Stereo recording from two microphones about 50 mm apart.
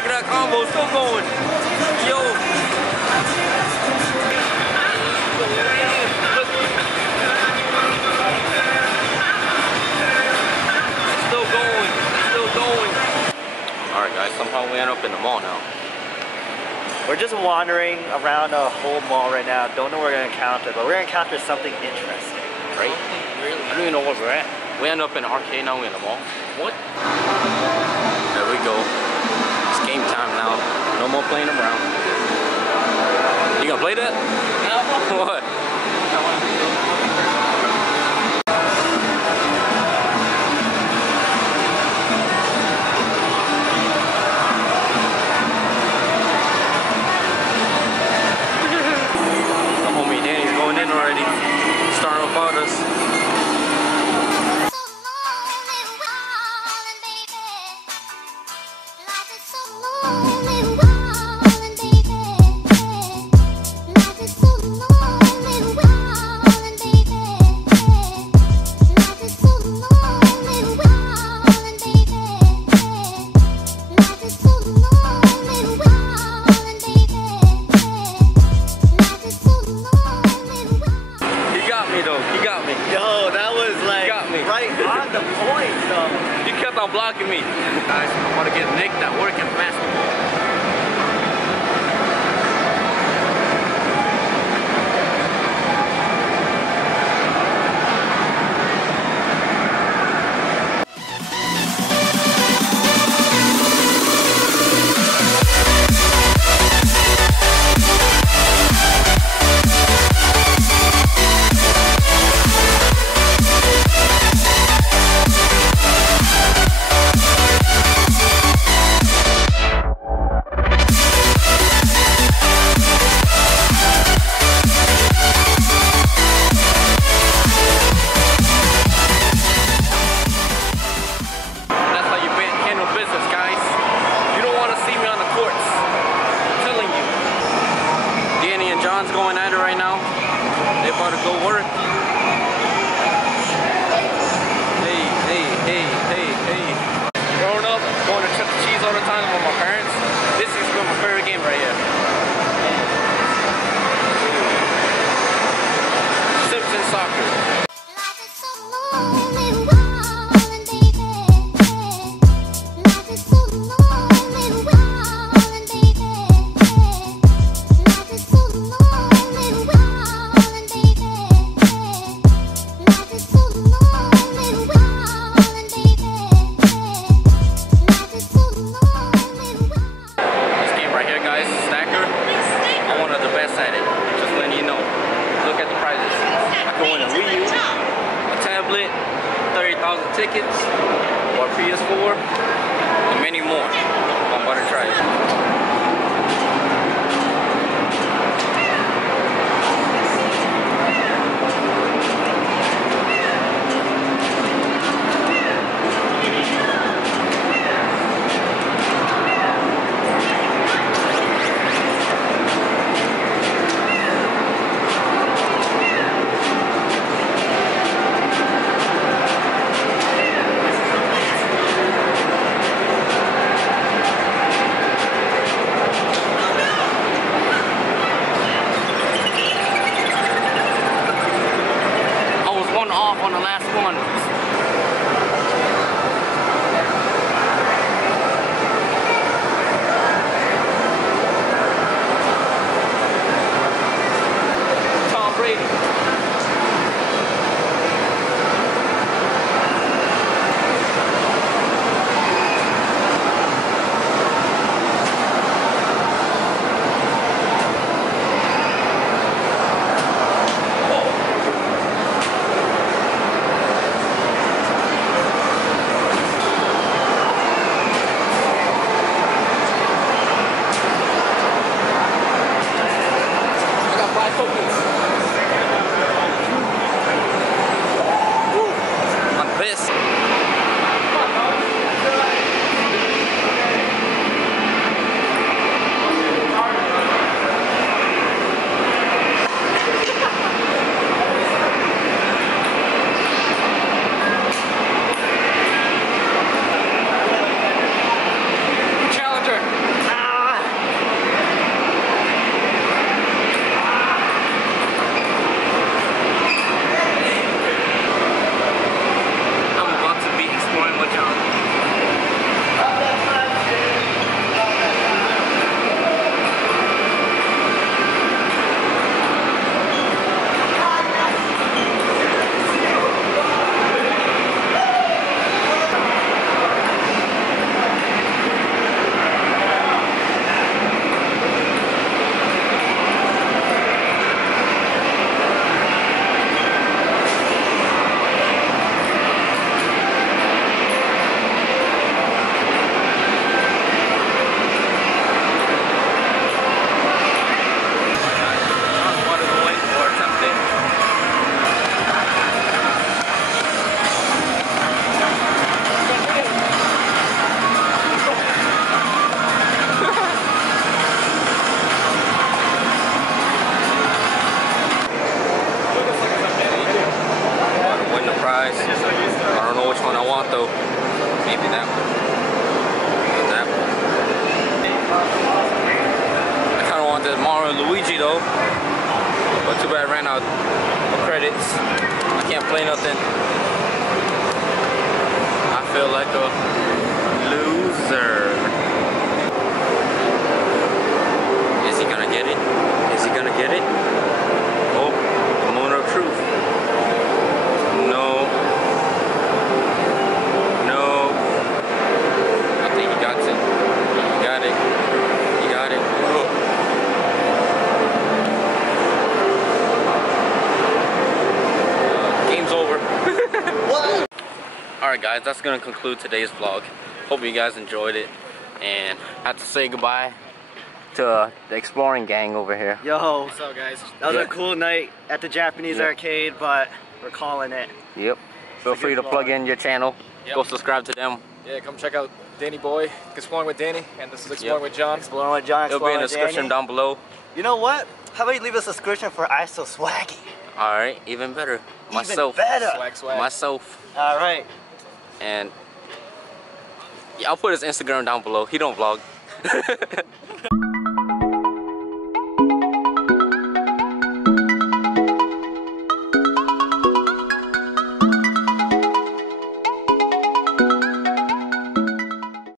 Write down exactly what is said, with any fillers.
The combo's still going. Yo. Still going. Still going. Alright guys, somehow we end up in the mall now. We're just wandering around a whole mall right now. Don't know what we're gonna encounter, but we're gonna encounter something interesting, right? Really? I don't even know where we're at. We end up in an arcade now, we're in the mall. What? There we go. It's game time now. No more playing around. You gonna play that? No. What? Blocking me. Guys, I'm about to get nicked at work in basketball. Going at it right now. They about to go work. Hey, hey, hey, hey, hey. Growing up, going to Chuck E. Cheese all the time with my parents. This is my favorite game right here. Simpson Soccer. thirty thousand tickets, or P S four, and many more. I'm about to try it. on the last one. Maybe that one. Or that one. I kind of want the Mario and Luigi though. But too bad I ran out of credits. I can't play nothing. I feel like a loser. Is he gonna get it? Is he gonna get it? Oh, the moment of truth. No. No. I think he got it. He got it. He got it. Oh. Uh, game's over. What? Alright guys, that's gonna conclude today's vlog. Hope you guys enjoyed it. And I have to say goodbye to uh, the exploring gang over here. Yo, what's up guys? That was yeah. a cool night at the Japanese yep. arcade, but we're calling it. Yep. Feel free to vlog. plug in your channel. Yep. Go subscribe to them. Yeah, come check out Danny Boy, Exploring with Danny, and this is Exploring yep. with John. Exploring with John. It'll be in the description down below. You know what? How about you leave a subscription for I So Swaggy? Alright, even better. Myself. Even better. Swag, swag. Myself. Alright. And yeah, I'll put his Instagram down below. He don't vlog.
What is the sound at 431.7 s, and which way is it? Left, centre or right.
Speech, centre.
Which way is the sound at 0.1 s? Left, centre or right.
Centre.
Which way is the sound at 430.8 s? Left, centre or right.
Centre.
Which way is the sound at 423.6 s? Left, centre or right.
Centre.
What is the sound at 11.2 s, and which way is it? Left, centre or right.
Vehicle, centre.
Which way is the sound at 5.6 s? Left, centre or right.
Centre.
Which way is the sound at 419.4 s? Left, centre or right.
Right.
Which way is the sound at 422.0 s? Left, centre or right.
Right.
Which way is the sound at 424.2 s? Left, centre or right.
Left.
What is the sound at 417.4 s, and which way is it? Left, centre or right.
Speech, centre.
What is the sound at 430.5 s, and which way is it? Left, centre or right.
Speech, centre.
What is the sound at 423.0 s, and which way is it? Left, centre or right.
Speech, left.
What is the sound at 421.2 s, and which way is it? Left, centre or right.
Speech, right.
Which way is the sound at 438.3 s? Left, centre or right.
Centre.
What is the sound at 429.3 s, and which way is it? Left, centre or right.
Speech, right.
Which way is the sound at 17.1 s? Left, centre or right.
Centre.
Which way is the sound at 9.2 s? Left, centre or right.
Centre.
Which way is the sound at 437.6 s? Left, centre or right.
Right.